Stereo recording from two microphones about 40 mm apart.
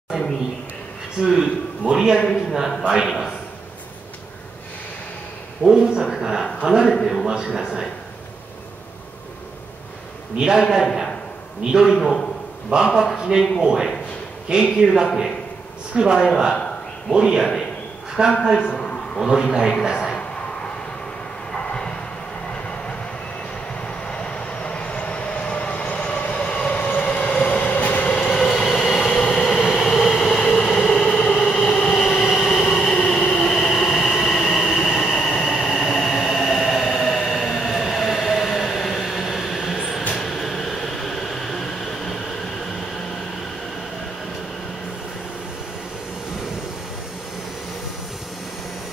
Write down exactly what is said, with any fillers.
に普通盛り上げ機が参ります。ホーム柵から離れてお待ちください。未来ダイヤ緑の万博記念公園研究学園つくばへは守谷で区間快速にお乗り換えください。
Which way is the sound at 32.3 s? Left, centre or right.
Centre.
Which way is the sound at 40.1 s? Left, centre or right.
Centre.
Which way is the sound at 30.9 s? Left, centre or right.
Centre.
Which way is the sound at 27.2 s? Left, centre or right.
Left.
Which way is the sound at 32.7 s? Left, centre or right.
Centre.